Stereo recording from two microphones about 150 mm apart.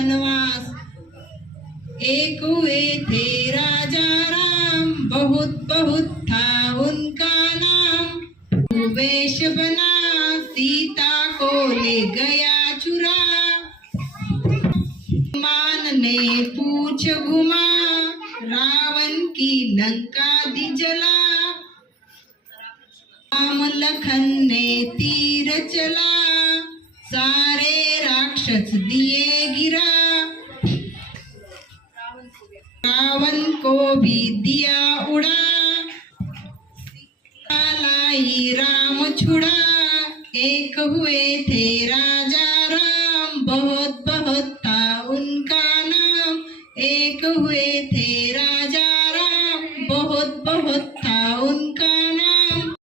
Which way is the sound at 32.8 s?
35° left (ahead or behind).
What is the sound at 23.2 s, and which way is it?
Music, 35° left (ahead or behind).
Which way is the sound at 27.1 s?
35° left (ahead or behind).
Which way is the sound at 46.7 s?
35° left (ahead or behind).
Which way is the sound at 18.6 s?
30° left (ahead or behind).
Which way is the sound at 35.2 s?
35° left (ahead or behind).